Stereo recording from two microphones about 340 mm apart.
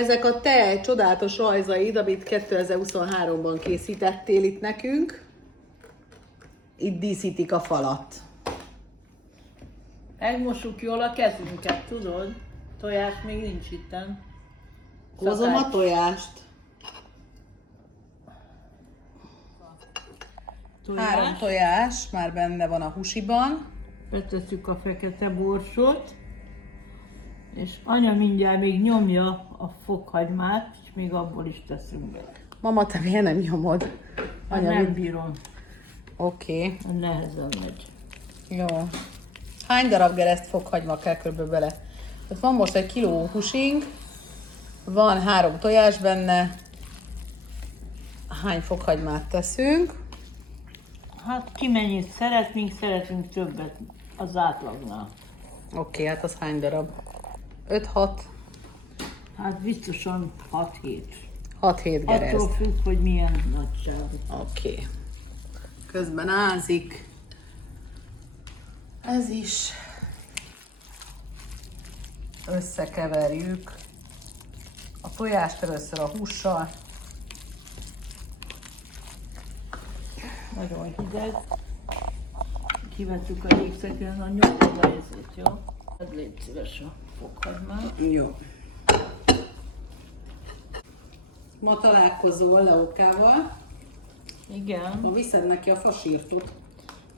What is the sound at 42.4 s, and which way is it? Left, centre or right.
Speech, centre.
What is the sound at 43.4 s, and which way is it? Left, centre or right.
Speech, right.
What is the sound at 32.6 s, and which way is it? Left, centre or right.
Speech, centre.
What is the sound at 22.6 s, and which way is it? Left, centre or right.
A man's voice, right.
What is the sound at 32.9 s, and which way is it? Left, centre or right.
A man's voice, right.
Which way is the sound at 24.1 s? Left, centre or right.
Centre.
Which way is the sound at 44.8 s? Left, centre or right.
Centre.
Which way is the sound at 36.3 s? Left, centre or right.
Right.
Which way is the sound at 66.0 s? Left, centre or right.
Centre.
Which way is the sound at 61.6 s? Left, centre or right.
Right.